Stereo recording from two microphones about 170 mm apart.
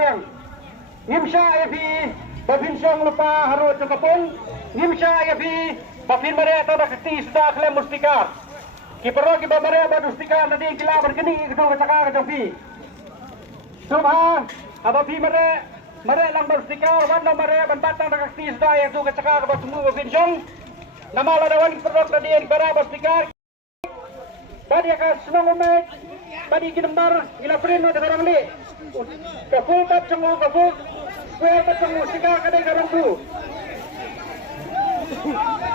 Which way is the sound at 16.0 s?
75° right (ahead or behind).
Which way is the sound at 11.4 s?
50° right (ahead or behind).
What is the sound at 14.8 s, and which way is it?
A man's voice, 55° right (ahead or behind).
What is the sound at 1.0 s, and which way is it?
A man's voice, 70° right (ahead or behind).